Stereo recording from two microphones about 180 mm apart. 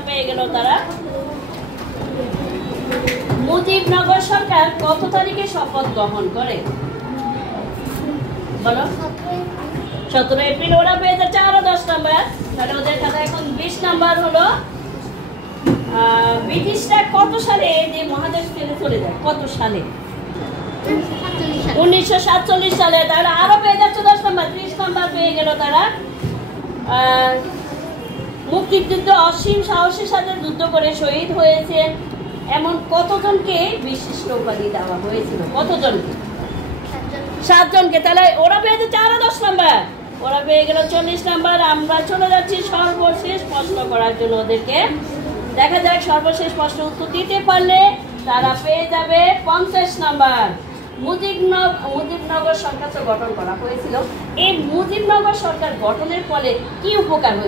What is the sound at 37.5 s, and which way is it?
A woman's voice, 50° right (ahead or behind).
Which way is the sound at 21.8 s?
40° right (ahead or behind).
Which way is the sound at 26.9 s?
25° right (ahead or behind).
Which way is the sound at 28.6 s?
30° right (ahead or behind).